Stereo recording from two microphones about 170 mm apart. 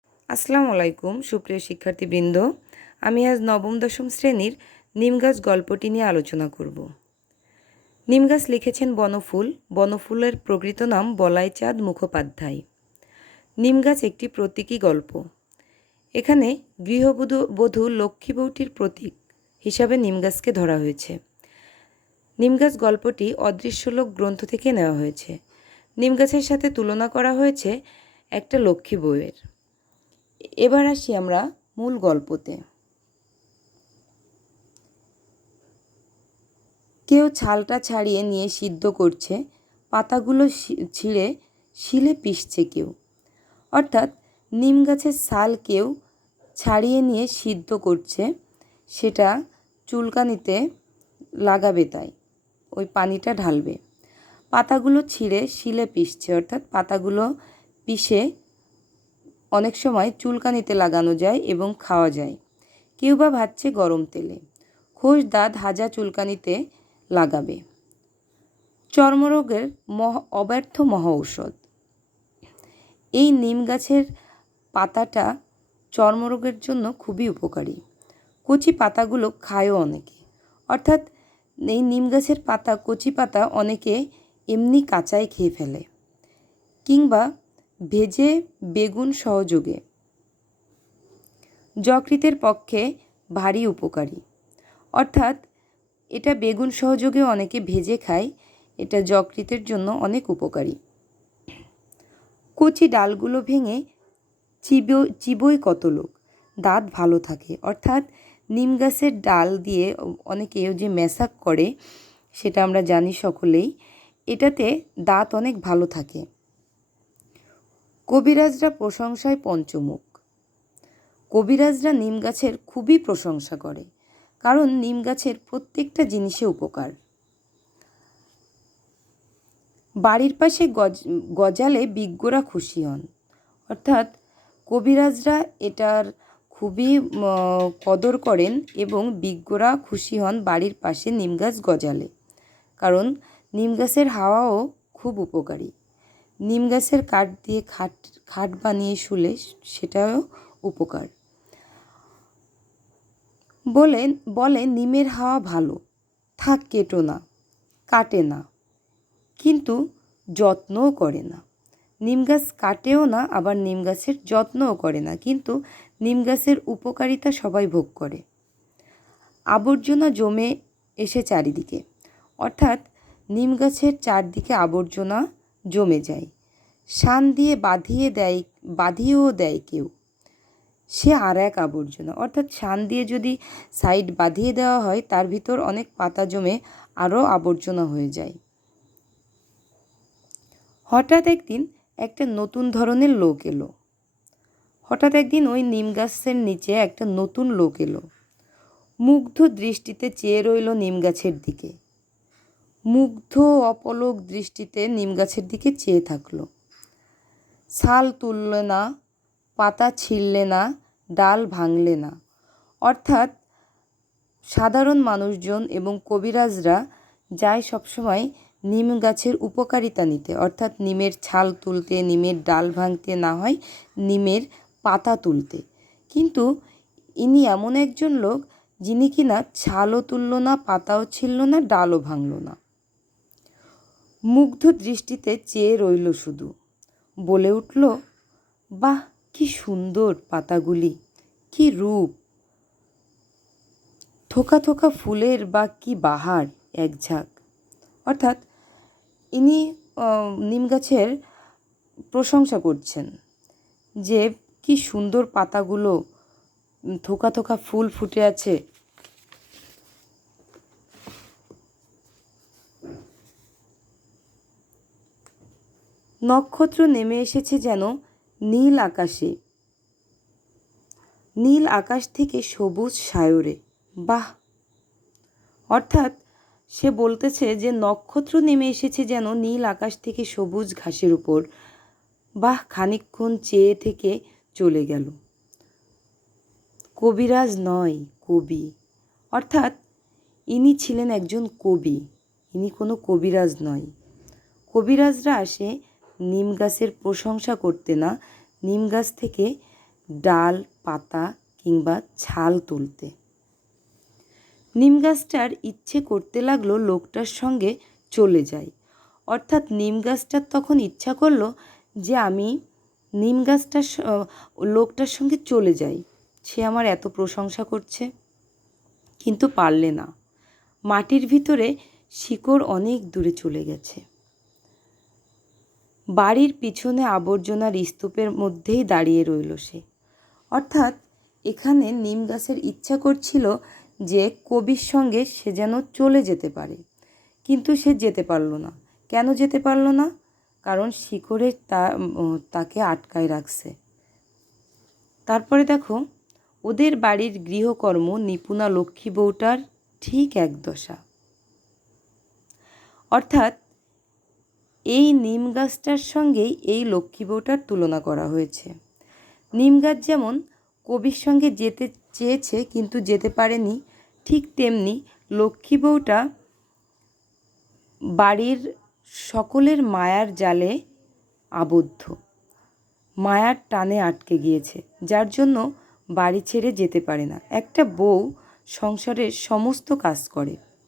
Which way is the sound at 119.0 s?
20° left (ahead or behind).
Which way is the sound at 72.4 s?
10° left (ahead or behind).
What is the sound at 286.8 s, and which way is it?
Speech, centre (ahead or behind).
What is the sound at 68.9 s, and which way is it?
A woman's voice, 10° left (ahead or behind).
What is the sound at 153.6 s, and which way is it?
A woman's voice, 10° left (ahead or behind).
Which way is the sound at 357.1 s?
10° left (ahead or behind).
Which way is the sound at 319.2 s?
Centre (ahead or behind).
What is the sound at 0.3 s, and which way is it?
Speech, 40° left (ahead or behind).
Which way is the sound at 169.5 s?
10° left (ahead or behind).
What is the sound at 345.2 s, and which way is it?
Speech, 5° left (ahead or behind).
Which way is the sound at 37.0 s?
15° left (ahead or behind).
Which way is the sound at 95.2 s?
10° left (ahead or behind).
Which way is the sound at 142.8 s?
10° left (ahead or behind).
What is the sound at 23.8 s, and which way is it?
A woman's voice, 35° left (ahead or behind).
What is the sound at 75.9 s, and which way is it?
Speech, 10° left (ahead or behind).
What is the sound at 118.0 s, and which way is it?
A woman's voice, 20° left (ahead or behind).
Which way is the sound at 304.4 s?
5° left (ahead or behind).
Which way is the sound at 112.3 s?
15° left (ahead or behind).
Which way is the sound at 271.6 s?
15° left (ahead or behind).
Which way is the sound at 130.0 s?
15° left (ahead or behind).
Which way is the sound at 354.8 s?
10° left (ahead or behind).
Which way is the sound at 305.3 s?
5° left (ahead or behind).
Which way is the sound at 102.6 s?
15° left (ahead or behind).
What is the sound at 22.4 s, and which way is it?
Speech, 35° left (ahead or behind).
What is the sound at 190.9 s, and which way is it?
A woman's voice, 10° left (ahead or behind).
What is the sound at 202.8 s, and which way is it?
A woman's voice, 10° left (ahead or behind).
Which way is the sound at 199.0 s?
5° left (ahead or behind).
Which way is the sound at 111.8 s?
Centre (ahead or behind).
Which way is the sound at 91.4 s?
10° left (ahead or behind).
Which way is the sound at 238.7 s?
10° left (ahead or behind).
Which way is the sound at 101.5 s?
10° left (ahead or behind).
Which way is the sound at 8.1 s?
40° left (ahead or behind).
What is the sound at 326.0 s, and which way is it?
A woman's voice, 5° left (ahead or behind).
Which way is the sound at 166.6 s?
10° left (ahead or behind).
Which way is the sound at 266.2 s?
10° left (ahead or behind).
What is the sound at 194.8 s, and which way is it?
A woman's voice, 10° left (ahead or behind).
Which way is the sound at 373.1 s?
10° left (ahead or behind).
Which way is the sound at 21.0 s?
35° left (ahead or behind).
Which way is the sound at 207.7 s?
15° left (ahead or behind).